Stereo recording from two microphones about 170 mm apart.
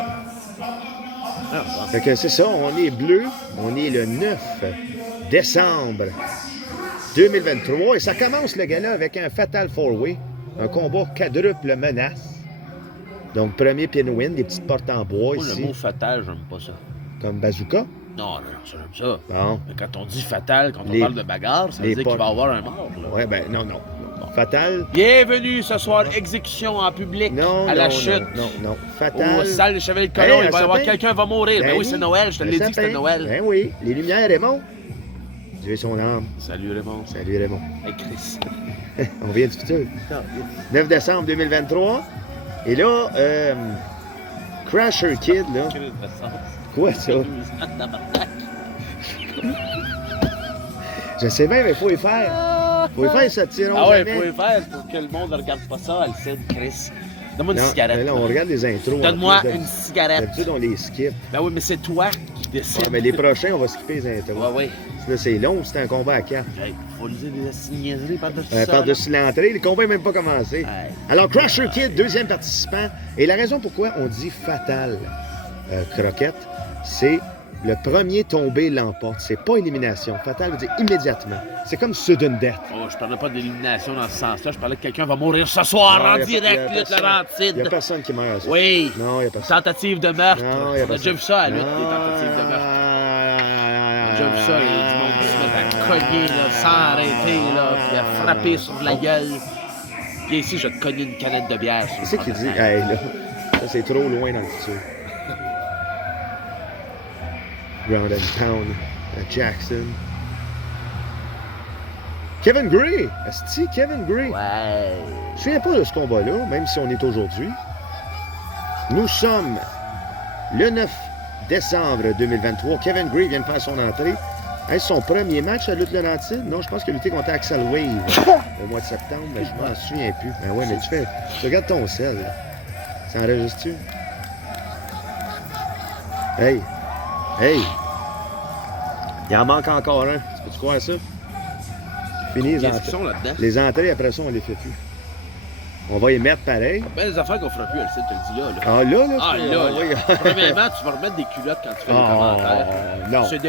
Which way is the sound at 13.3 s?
65° left (ahead or behind).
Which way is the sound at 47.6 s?
40° left (ahead or behind).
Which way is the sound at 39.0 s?
65° left (ahead or behind).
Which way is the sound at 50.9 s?
65° left (ahead or behind).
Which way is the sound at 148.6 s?
60° left (ahead or behind).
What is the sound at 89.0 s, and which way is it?
Speech, 55° left (ahead or behind).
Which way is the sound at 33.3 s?
60° left (ahead or behind).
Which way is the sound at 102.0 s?
60° left (ahead or behind).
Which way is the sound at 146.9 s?
35° left (ahead or behind).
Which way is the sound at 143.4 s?
60° left (ahead or behind).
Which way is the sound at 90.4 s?
60° left (ahead or behind).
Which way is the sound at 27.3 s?
60° left (ahead or behind).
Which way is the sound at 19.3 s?
60° left (ahead or behind).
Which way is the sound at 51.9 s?
70° left (ahead or behind).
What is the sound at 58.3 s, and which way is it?
Speech, 60° left (ahead or behind).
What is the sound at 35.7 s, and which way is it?
Speech, 60° left (ahead or behind).